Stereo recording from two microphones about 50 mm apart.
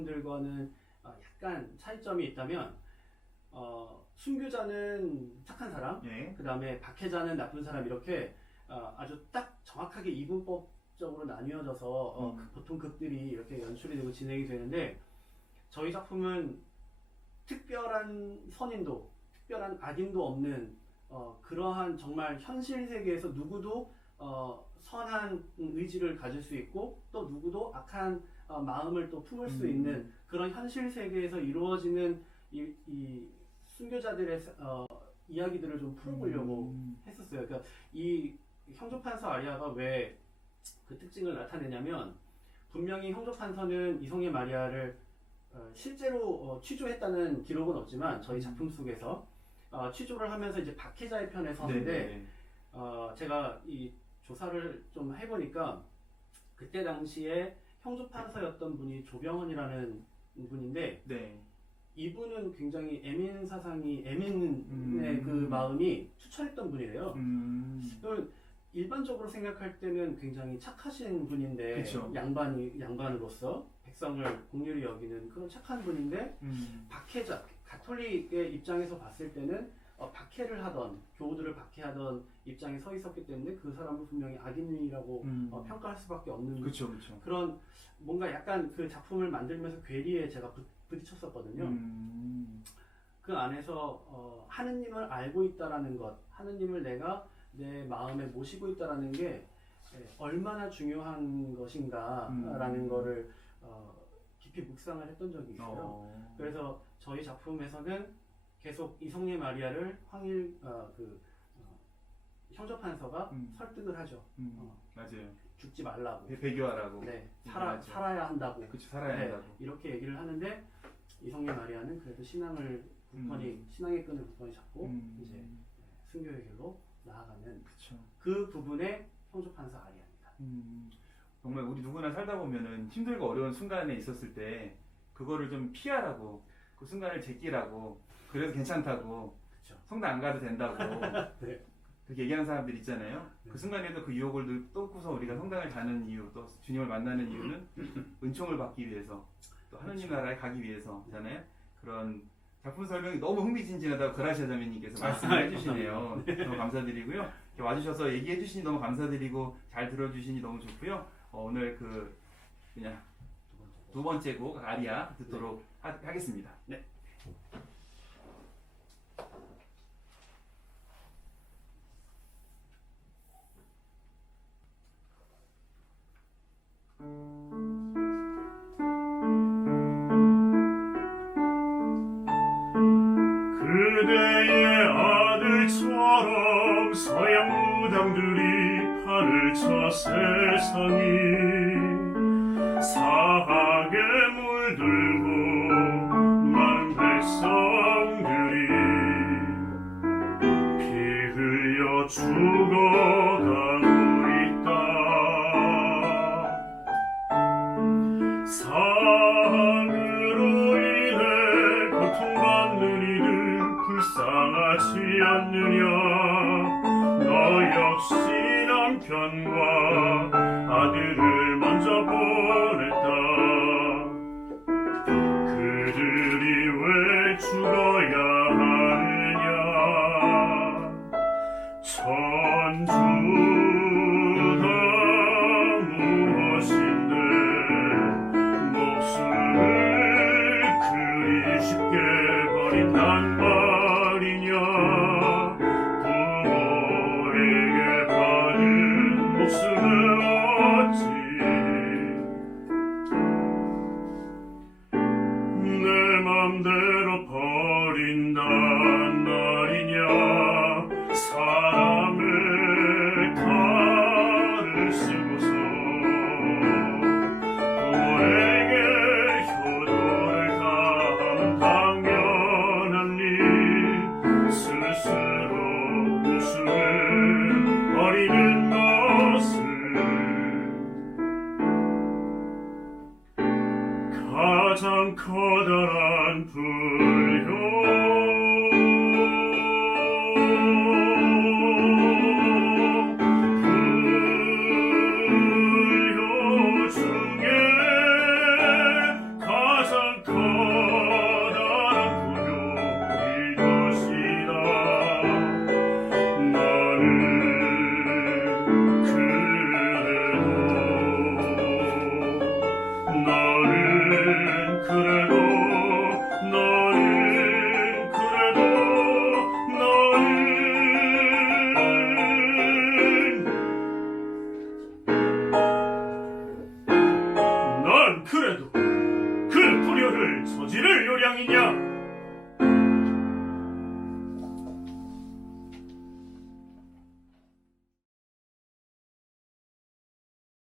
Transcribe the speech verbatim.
들과는 약간 차이점이 있다면 어, 순교자는 착한 사람, 네. 그 다음에 박해자는 나쁜 사람 이렇게 어, 아주 딱 정확하게 이분법적으로 나뉘어져서 어, 음. 보통 극들이 이렇게 연출이 되고 진행이 되는데 저희 작품은 특별한 선인도, 특별한 악인도 없는 어, 그러한 정말 현실 세계에서 누구도 어, 선한 의지를 가질 수 있고 또 누구도 악한 어, 마음을 또 품을 수 음. 있는 그런 현실 세계에서 이루어지는 이, 이 순교자들의 어, 이야기들을 좀 풀어보려고 음. 했었어요. 그러니까 이 형조판서 아리아가 왜 그 특징을 나타내냐면 분명히 형조판서는 이성의 마리아를 어, 실제로 어, 취조했다는 기록은 없지만 저희 작품 속에서 어, 취조를 하면서 이제 박해자의 편에 서는데 어, 제가 이 조사를 좀 해보니까 그때 당시에 형조판서였던 분이 조병헌이라는 분인데 네. 이분은 굉장히 애민 사상이 애민의 음. 그 마음이 투철했던 분이래요. 음. 일반적으로 생각할 때는 굉장히 착하신 분인데 그쵸. 양반이 양반으로서 백성을 공률히 여기는 그런 착한 분인데 음. 박해자 가톨릭의 입장에서 봤을 때는 어, 박해를 하던 교우들을 박해하던 입장에 서 있었기 때문에 그 사람을 분명히 악인이라고 음. 어, 평가할 수밖에 없는 그쵸, 그쵸. 그런 뭔가 약간 그 작품을 만들면서 괴리에 제가 부, 부딪혔었거든요. 음. 그 안에서 어, 하느님을 알고 있다라는 것, 하느님을 내가 내 마음에 모시고 있다라는 게 에, 얼마나 중요한 것인가라는 음. 거를 어, 깊이 묵상을 했던 적이 있어요. 어. 그래서 저희 작품에서는 계속 이성례 마리아를 황일 어, 그 어, 형조판서가 음. 설득을 하죠. 음. 어, 맞아요. 죽지 말라고. 배교하라고. 네, 살아 살아야 한다고. 그렇죠, 살아야 네, 한다고. 이렇게 얘기를 하는데 이성례 마리아는 그래도 신앙을 굳건히 음. 신앙의 끈을 굳건히 잡고 음. 이제 순교의 길로 나아가는 그쵸. 그 부분에 형조판서 아리아입니다. 음, 정말 우리 누구나 살다 보면은 힘들고 어려운 순간에 있었을 때 그거를 좀 피하라고 그 순간을 제끼라고 그래도 괜찮다고 그쵸. 성당 안 가도 된다고 네. 그렇게 얘기하는 사람들 있잖아요. 네. 그 순간에도 그 유혹을 뚫고서 우리가 성당을 가는 이유 또 주님을 만나는 이유는 은총을 받기 위해서 또 하느님 그쵸. 나라에 가기 위해서잖아요. 그런 작품 설명이 너무 흥미진진하다고 그라시아 자매님께서 말씀을 해주시네요. 네. 너무 감사드리고요. 이렇게 와주셔서 얘기해주시니 너무 감사드리고 잘 들어주시니 너무 좋고요. 어, 오늘 그 그냥 두 번째 곡 아리아 듣도록 네. 하, 하겠습니다. 네. 그대의 아들처럼 서양 무당들이 판을 쳐 세상이 사하게 물들고 많은 백성들이 피 흘려 죽어가고 있다. 사항으로 인해 고통받는 이들 불쌍하지 않느냐. 너 역시 남편과 아들을 먼저 보냈다. 그들이 왜 죽어야 하느냐. 천주가 무엇인데 목숨을 그리 쉽게 버린단 말이냐. 부모에게 받은 목숨을 어찌 내 맘대로 버린단 말이냐. 사람의 칼을 쓰고서 부모에게 효도를 다하면 당연한 일. 스스로 목숨을 버리는 것을 가장 커다란 불효. 불효 중에 가장 커다란 불효일 것이다. 나는 그래도 나는 그래도 나는 그래도 나는 난 그래도 그 불효를 저지를 요량이냐.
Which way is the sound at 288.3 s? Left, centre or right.
Centre.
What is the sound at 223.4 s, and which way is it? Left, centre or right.
Music, centre.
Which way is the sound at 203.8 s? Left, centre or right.
Right.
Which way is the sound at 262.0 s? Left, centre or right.
Centre.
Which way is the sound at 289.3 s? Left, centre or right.
Left.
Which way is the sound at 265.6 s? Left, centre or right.
Right.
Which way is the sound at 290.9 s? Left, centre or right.
Right.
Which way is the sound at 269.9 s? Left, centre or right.
Right.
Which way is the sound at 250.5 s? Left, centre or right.
Right.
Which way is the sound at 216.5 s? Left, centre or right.
Left.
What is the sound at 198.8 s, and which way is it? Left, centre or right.
Music, centre.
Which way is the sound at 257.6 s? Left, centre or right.
Centre.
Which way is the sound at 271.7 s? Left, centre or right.
Left.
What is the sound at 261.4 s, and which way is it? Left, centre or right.
Music, right.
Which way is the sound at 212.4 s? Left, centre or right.
Centre.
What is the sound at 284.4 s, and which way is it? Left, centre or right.
Mantra, centre.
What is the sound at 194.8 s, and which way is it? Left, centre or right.
Music, centre.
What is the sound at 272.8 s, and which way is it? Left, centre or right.
Music, centre.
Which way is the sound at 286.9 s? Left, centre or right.
Right.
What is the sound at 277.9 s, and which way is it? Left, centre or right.
Music, right.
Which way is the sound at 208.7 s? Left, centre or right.
Centre.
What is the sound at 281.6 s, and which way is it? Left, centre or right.
Piano, right.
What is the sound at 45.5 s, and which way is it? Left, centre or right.
Speech, centre.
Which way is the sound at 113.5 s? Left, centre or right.
Centre.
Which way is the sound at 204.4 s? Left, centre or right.
Right.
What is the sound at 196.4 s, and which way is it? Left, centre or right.
Music, centre.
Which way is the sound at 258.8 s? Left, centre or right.
Right.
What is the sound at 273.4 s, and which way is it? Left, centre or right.
Music, right.